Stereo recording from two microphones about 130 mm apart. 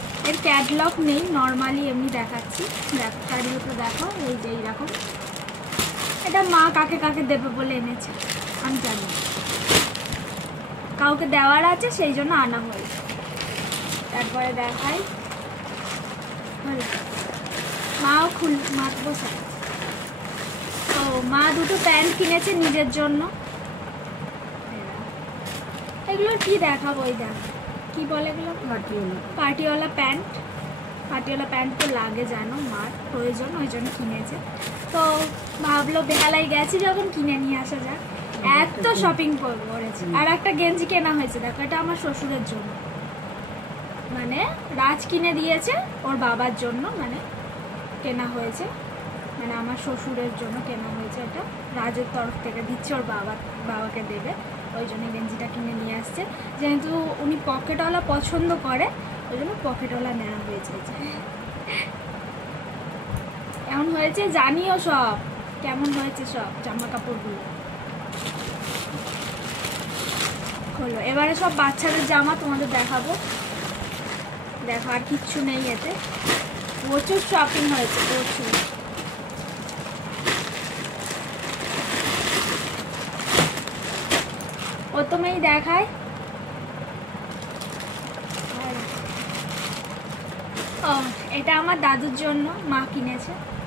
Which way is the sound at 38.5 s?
15° right (ahead or behind).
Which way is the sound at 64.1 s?
15° right (ahead or behind).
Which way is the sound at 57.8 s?
15° right (ahead or behind).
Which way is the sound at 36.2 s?
15° right (ahead or behind).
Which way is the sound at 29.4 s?
15° right (ahead or behind).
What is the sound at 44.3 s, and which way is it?
A woman's voice, 15° right (ahead or behind).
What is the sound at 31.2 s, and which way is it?
A woman's voice, 15° right (ahead or behind).